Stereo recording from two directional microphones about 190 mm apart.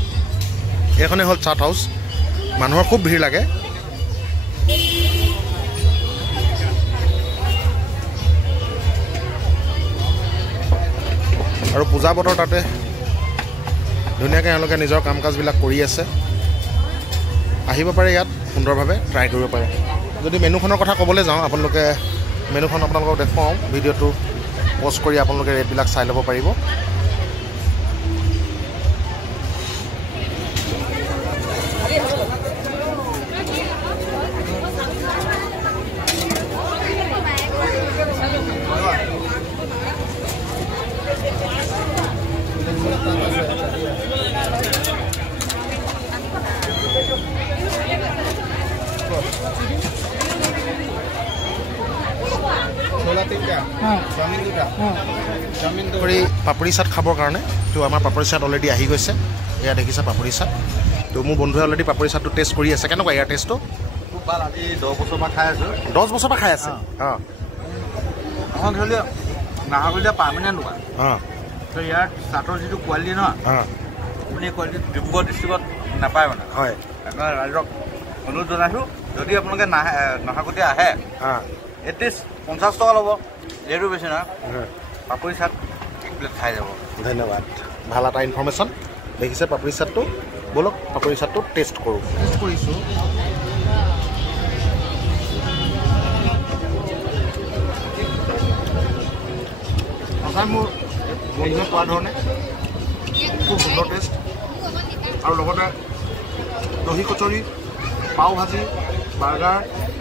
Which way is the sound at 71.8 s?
Centre (ahead or behind).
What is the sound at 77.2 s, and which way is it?
Speech, 5° right (ahead or behind).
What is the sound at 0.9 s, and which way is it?
A man's voice, 10° right (ahead or behind).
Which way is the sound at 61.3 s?
Centre (ahead or behind).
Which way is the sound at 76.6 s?
15° left (ahead or behind).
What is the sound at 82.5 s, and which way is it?
Speech, 5° right (ahead or behind).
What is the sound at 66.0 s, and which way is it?
Speech, 15° left (ahead or behind).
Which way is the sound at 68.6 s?
Centre (ahead or behind).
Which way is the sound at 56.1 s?
Centre (ahead or behind).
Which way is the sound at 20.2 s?
25° right (ahead or behind).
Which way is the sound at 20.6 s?
10° right (ahead or behind).